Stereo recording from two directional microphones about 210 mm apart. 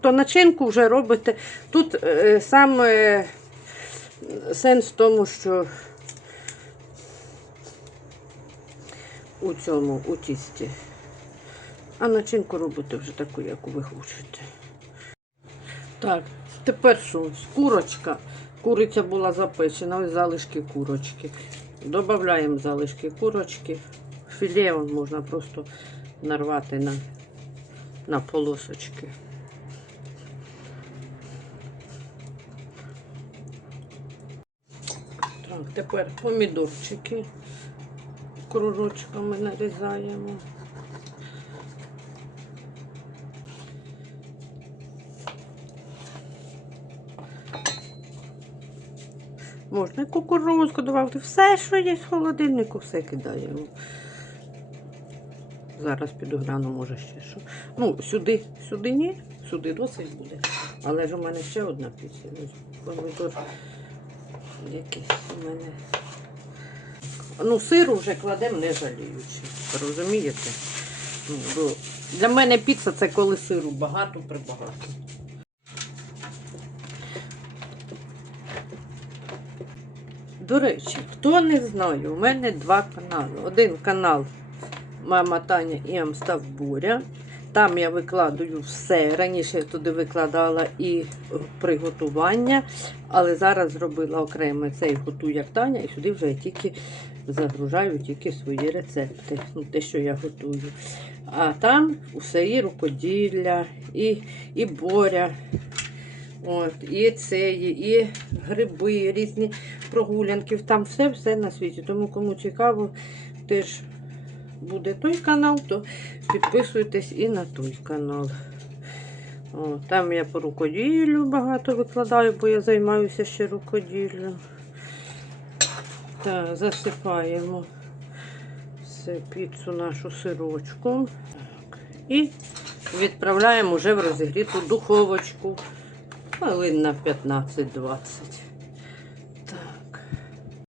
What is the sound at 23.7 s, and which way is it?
Speech, 30° right (ahead or behind).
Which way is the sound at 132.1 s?
5° right (ahead or behind).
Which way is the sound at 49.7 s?
15° left (ahead or behind).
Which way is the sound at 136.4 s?
35° right (ahead or behind).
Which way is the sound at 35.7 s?
55° right (ahead or behind).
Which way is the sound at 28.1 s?
5° right (ahead or behind).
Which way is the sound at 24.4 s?
15° right (ahead or behind).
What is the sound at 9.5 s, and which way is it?
A woman's voice, 15° left (ahead or behind).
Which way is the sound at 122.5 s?
10° left (ahead or behind).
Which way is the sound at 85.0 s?
25° right (ahead or behind).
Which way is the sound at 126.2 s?
30° right (ahead or behind).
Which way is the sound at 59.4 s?
30° right (ahead or behind).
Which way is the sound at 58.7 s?
10° right (ahead or behind).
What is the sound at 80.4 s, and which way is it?
Speech, 15° right (ahead or behind).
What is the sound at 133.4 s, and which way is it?
Speech, 10° right (ahead or behind).